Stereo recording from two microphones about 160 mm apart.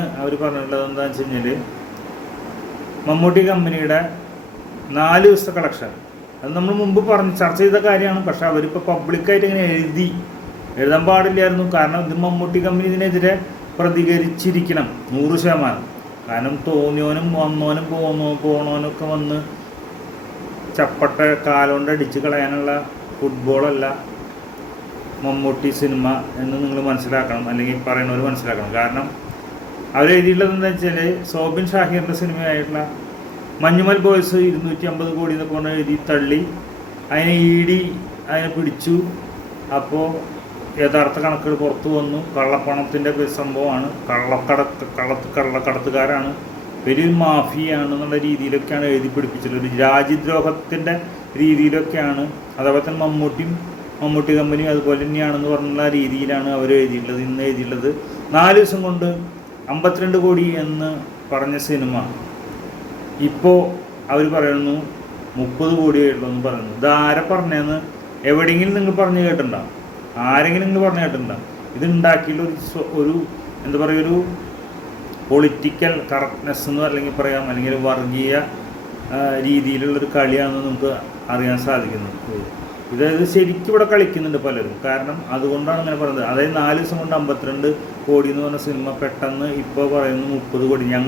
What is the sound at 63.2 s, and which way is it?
Speech, 20° left (ahead or behind).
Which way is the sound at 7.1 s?
20° left (ahead or behind).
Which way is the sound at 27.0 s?
15° left (ahead or behind).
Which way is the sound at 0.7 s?
15° left (ahead or behind).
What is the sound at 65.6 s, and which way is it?
Speech, 20° left (ahead or behind).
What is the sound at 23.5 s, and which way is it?
Speech, 20° left (ahead or behind).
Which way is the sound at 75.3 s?
20° left (ahead or behind).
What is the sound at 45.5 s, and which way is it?
Speech, 15° left (ahead or behind).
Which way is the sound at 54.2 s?
20° left (ahead or behind).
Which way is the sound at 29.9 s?
20° left (ahead or behind).